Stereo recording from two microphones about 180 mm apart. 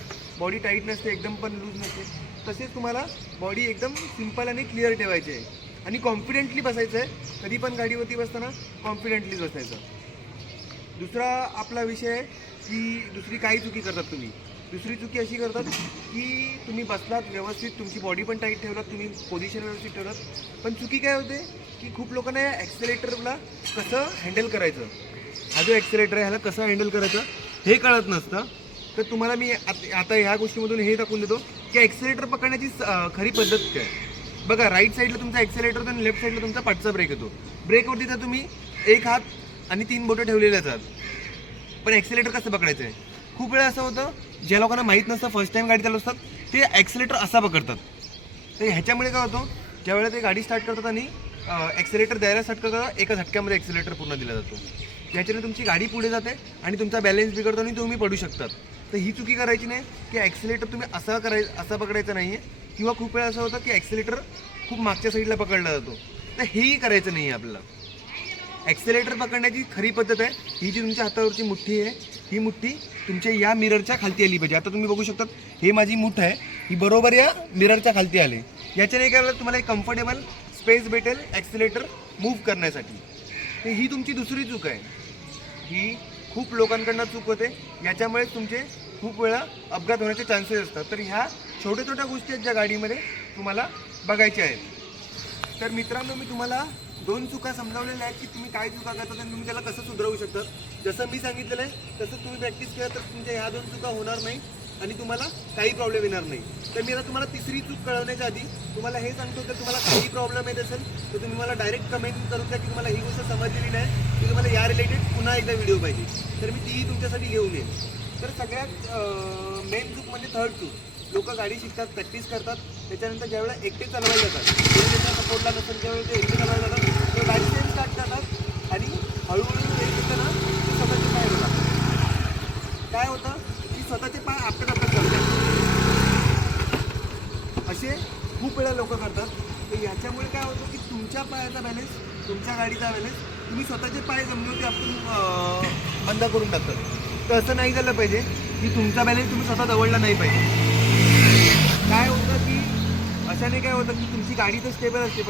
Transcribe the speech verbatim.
Body tight नसते, एकदम पण लूज नसते. तसेच तुम्हाला बॉडी एकदम सिंपल आणि क्लिअर ठेवायची आहे आणि कॉन्फिडेंटली बसायचं आहे. कधी पण गाडीवरती बसताना कॉन्फिडेंटलीच बसायचं. दुसरा आपला विषय आहे की दुसरी काही चुकी करतात तुम्ही. दुसरी चुकी अशी करतात की तुम्ही बसलात व्यवस्थित, तुमची बॉडी पण टाईट ठेवलात, तुम्ही पोझिशन व्यवस्थित ठेवलात, पण चुकी काय होते की खूप लोकांना या ॲक्सेलेटरला कसं हँडल करायचं, हा जो ॲक्सेलेटर आहे ह्याला कसं हँडल करायचं हे कळत नसतं. तर तुम्हाला मी आता ह्या गोष्टीमधून हे दाखवून देतो की ॲक्सेलेटर पकडण्याची खरी पद्धत काय. बघा, राईट साईडला तुमचा ॲक्सेलेटर होतो आणि लेफ्ट साईडला तुमचा पाठचा ब्रेक येतो. ब्रेकवरती तर तुम्ही एक हात आणि तीन बोटं ठेवलेले असतात, पण ॲक्सेलेटर कसं पकडायचं आहे. खूप वेळा असं होतं, ज्या लोकांना माहीत नसतं, फर्स्ट टाईम गाडी चालवतात, ते ॲक्सेलेटर असा पकडतात. तर ह्याच्यामुळे काय होतं, ज्यावेळेला ते गाडी स्टार्ट करतात आणि ॲक्सेलेटर द्यायला स्टार्ट करतात, एका झटक्यामध्ये ॲक्सेलेटर पूर्ण दिला जातो. याच्याने तुमची गाडी पुढे जाते आणि तुमचा बॅलन्स बिघडतो आणि तुम्ही पडू शकतात. तर ही चुकी करायची नाही की ॲक्सेलेटर तुम्ही असा करायचं असा पकडायचं नाही आहे. किंवा खूप वेळा असं होतं की ॲक्सेलेटर खूप मागच्या साईडला पकडला जातो, तर हेही करायचं नाही आहे आपल्याला. ॲक्सेलेटर पकडण्याची खरी पद्धत आहे, ही जी तुमच्या हातावरची मुठ्ठी आहे, ही मुठ्ठी तुमच्या या मिररच्या खालती आली पाहिजे. आता तुम्ही बघू शकता, हे माझी मुठ आहे, ही बरोबर या मिररच्या खालती आली. याच्याने काय होतं, तुम्हाला एक कम्फर्टेबल स्पेस भेटेल ॲक्सेलेटर मूव्ह करण्यासाठी. तर ही तुमची दुसरी चूक आहे. ही खूप लोकांकडनं चूक होते, याच्यामुळे तुमचे खूप वेळा अपघात होण्याचे चान्सेस असतात. तर ह्या छोट्या छोट्या गोष्टी आहेत ज्या गाडीमध्ये तुम्हाला बघायच्या आहेत. तर मित्रांनो, मी तुम्हाला दोन चुका समजावलेल्या आहेत की तुम्ही काय चुका करतात आणि तुम्ही त्याला कसं सुधारू शकतात. जसं मी सांगितलेलं आहे तसं तुम्ही प्रॅक्टिस केलं तर तुमच्या ह्या दोन चुका होणार नाही आणि तुम्हाला काही प्रॉब्लेम येणार नाही. तर मी आता तुम्हाला तिसरी चूक कळवण्याच्या आधी तुम्हाला हे सांगतो, तर तुम्हाला काही प्रॉब्लेम येत असेल तर तुम्ही मला डायरेक्ट कमेंट करून द्या की तुम्हाला ही गोष्ट समजलेली नाही, की तुम्हाला या रिलेटेड पुन्हा एकदा व्हिडिओ पाहिजे, तर मी तीही तुमच्यासाठी घेऊन येईन. तर सगळ्यात मेन चूक म्हणजे थर्ड चूक. लोक गाडी शिकतात, प्रॅक्टिस करतात, त्याच्यानंतर ज्यावेळेला एकटे चालवायला जातात, त्यांच्या सपोर्टला नसेल त्यावेळेला ते एकटे चालवायला जातात, तर गाडी सेम स्टार्ट करतात आणि हळूहळू एक येतं ना ते स्वतःचे पाय होतात. काय होतं की स्वतःचे पाय आपल्यात आपल्यात करतात. असे खूप वेळा लोक करतात. तर याच्यामुळे काय होतं की तुमच्या पायाचा बॅलन्स, तुमच्या गाडीचा बॅलन्स तुम्ही स्वतःचे पाय जमले होते आपण बंद करून टाकतात. तर असं नाही झालं पाहिजे की तुमचा बॅलन्स तुम्ही स्वतः दवडला नाही पाहिजे. काय होतं की अशाने काय होतं की तुमची गाडी तर स्टेबल असते, पण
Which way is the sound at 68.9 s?
10° left (ahead or behind).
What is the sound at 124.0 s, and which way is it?
Speech, 20° left (ahead or behind).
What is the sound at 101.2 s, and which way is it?
Speech, 10° left (ahead or behind).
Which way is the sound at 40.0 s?
10° left (ahead or behind).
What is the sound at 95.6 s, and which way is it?
Speech, 10° left (ahead or behind).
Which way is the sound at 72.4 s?
15° left (ahead or behind).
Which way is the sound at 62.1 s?
15° left (ahead or behind).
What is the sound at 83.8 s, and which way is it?
Speech, 25° left (ahead or behind).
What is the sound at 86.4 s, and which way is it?
A man's voice, centre (ahead or behind).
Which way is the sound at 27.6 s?
30° left (ahead or behind).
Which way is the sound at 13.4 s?
15° left (ahead or behind).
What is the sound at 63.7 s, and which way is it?
A man's voice, 20° left (ahead or behind).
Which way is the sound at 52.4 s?
5° left (ahead or behind).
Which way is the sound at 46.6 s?
30° left (ahead or behind).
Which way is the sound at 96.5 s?
15° left (ahead or behind).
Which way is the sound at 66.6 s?
25° left (ahead or behind).